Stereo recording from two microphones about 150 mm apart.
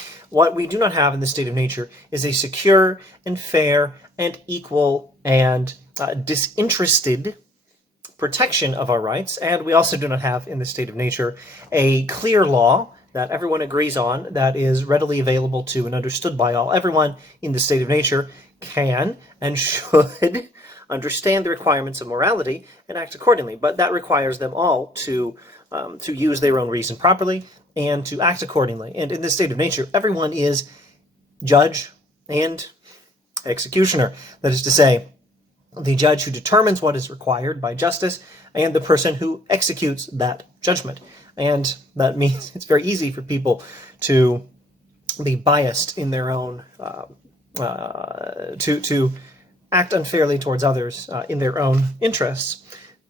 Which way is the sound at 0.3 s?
20° right (ahead or behind).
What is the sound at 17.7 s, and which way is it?
Speech, 20° right (ahead or behind).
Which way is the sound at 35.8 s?
25° right (ahead or behind).